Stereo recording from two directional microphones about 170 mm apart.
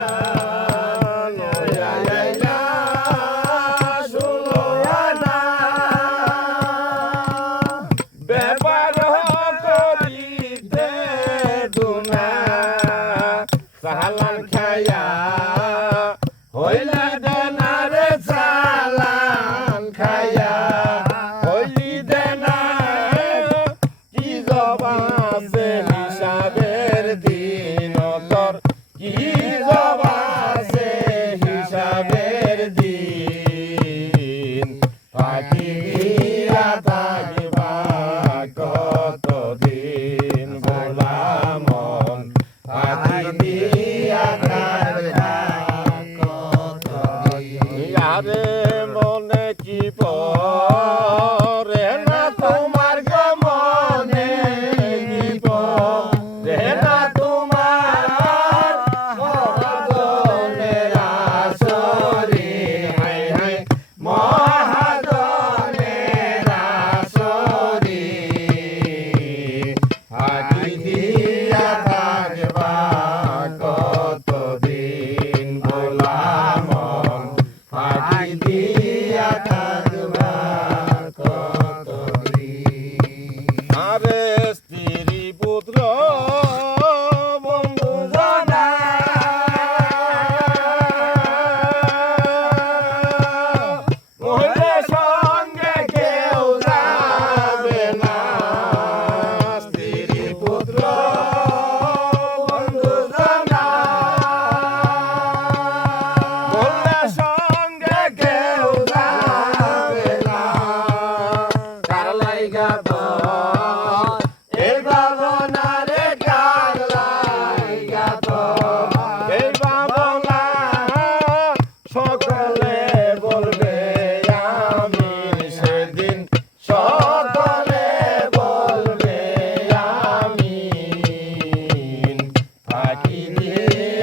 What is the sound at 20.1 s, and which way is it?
Music, 5° right (ahead or behind).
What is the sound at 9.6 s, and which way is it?
Music, 15° left (ahead or behind).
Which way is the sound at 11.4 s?
30° left (ahead or behind).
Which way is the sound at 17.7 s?
5° left (ahead or behind).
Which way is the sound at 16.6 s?
15° left (ahead or behind).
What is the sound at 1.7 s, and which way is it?
Music, 20° left (ahead or behind).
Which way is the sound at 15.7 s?
10° left (ahead or behind).